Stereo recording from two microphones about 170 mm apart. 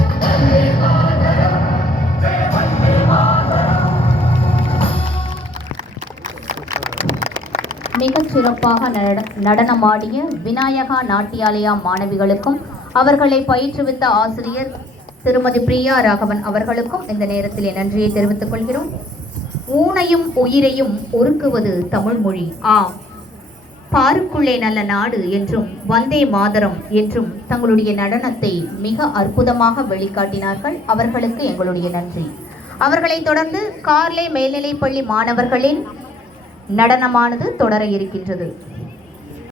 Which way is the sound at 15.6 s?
Centre (ahead or behind).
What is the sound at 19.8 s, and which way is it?
A woman's voice, 5° right (ahead or behind).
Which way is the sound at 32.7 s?
5° left (ahead or behind).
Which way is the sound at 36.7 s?
10° right (ahead or behind).